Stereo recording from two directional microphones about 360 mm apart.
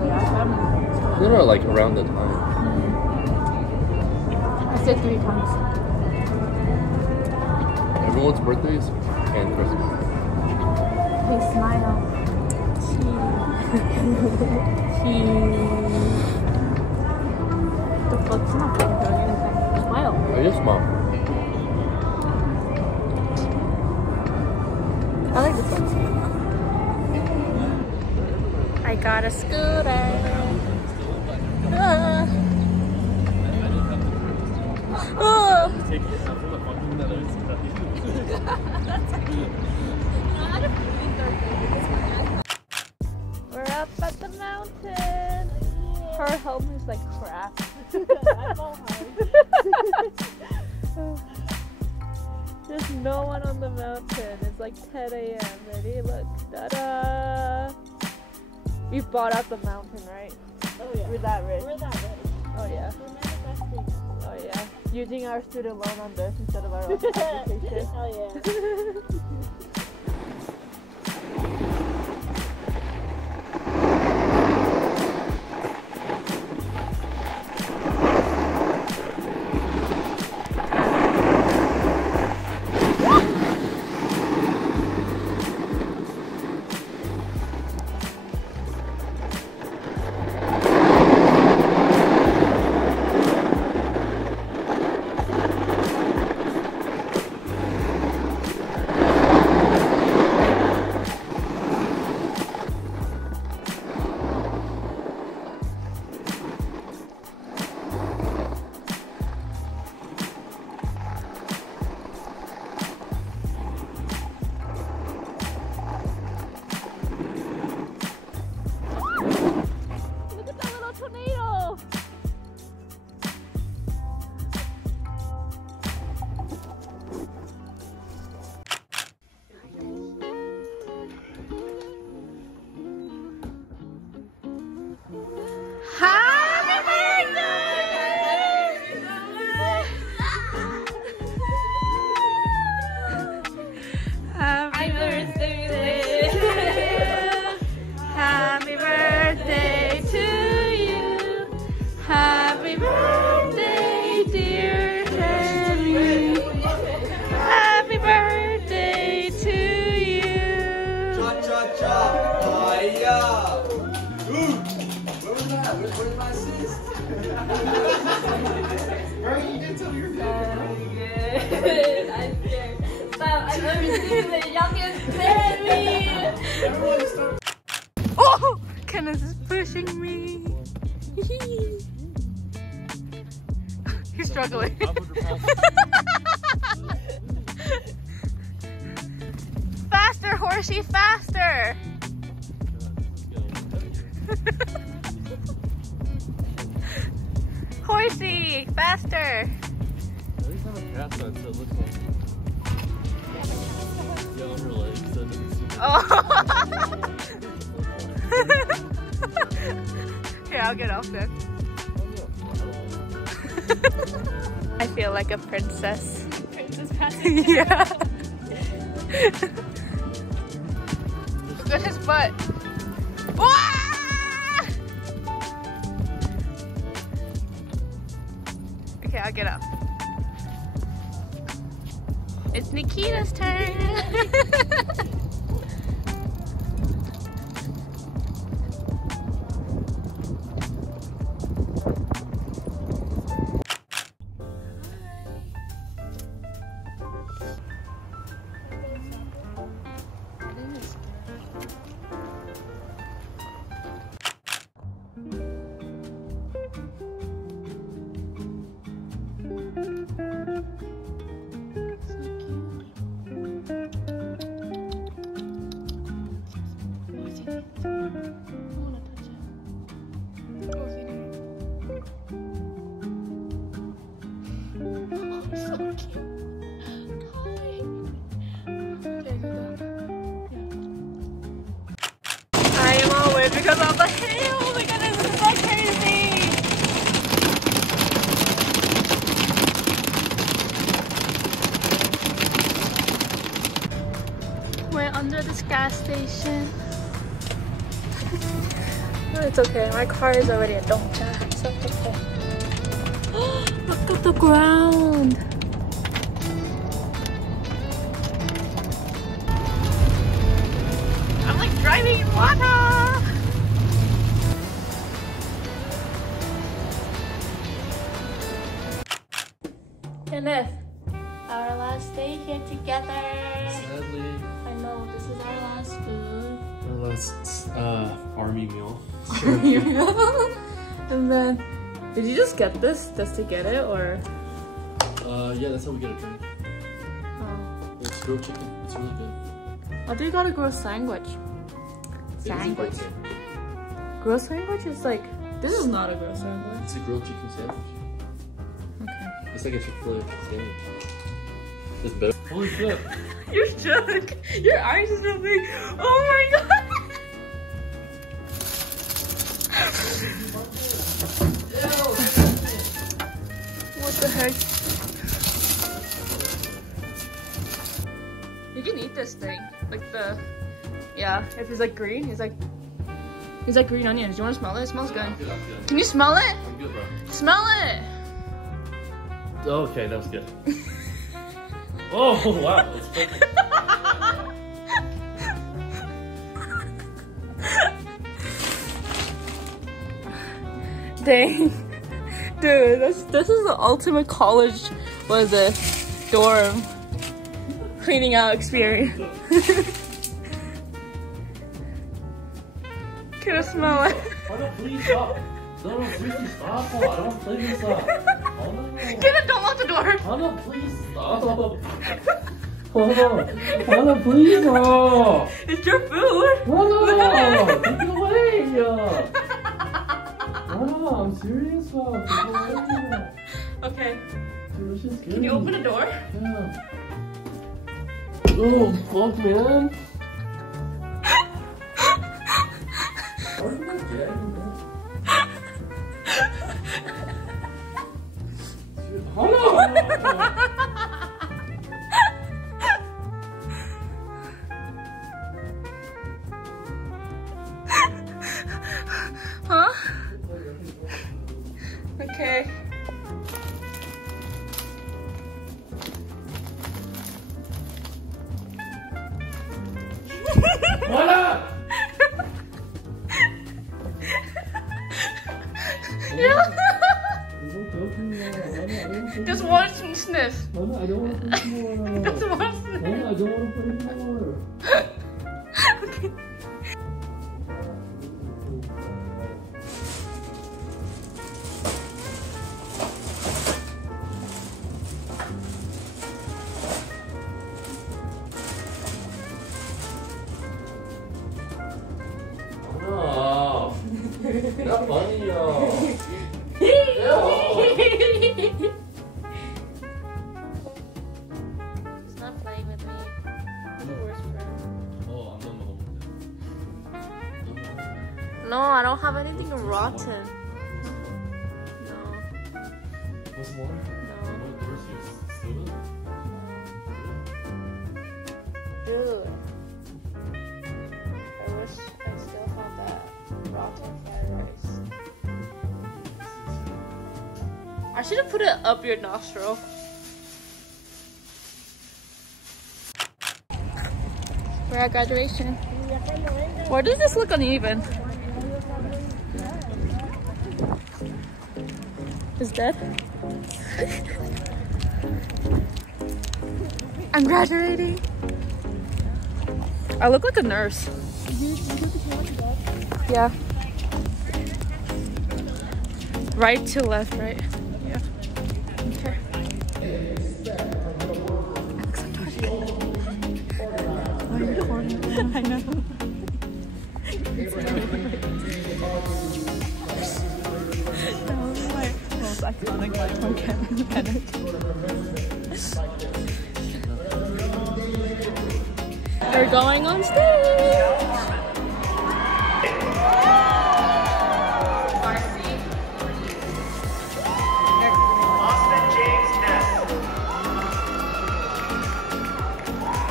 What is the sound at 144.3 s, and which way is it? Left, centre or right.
Music, centre.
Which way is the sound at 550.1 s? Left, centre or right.
Centre.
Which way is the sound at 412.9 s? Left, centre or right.
Centre.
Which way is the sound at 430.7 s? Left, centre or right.
Centre.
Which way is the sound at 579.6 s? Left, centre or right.
Centre.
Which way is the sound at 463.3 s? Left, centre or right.
Centre.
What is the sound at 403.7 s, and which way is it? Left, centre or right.
A woman's voice, centre.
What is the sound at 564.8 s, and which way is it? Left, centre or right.
Music, centre.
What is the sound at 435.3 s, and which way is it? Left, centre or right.
Music, centre.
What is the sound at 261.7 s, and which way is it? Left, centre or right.
Music, centre.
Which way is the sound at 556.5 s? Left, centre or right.
Centre.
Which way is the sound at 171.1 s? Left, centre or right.
Centre.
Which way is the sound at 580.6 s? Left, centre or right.
Centre.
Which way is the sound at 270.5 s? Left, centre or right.
Centre.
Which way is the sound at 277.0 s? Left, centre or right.
Centre.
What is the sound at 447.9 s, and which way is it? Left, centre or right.
Music, centre.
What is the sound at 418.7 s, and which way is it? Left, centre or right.
Music, centre.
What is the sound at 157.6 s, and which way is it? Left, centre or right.
Music, centre.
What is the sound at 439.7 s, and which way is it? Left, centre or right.
Music, centre.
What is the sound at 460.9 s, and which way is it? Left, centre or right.
Snicker, centre.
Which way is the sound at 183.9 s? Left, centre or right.
Centre.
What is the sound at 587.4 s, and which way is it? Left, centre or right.
Music, centre.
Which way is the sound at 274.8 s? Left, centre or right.
Centre.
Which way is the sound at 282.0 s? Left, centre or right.
Centre.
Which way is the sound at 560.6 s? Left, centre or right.
Centre.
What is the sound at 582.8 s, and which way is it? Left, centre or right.
Music, centre.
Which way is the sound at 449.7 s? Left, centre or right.
Centre.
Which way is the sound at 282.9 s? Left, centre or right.
Centre.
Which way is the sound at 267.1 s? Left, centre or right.
Centre.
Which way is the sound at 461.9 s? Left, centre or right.
Centre.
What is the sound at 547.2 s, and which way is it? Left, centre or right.
Speech, centre.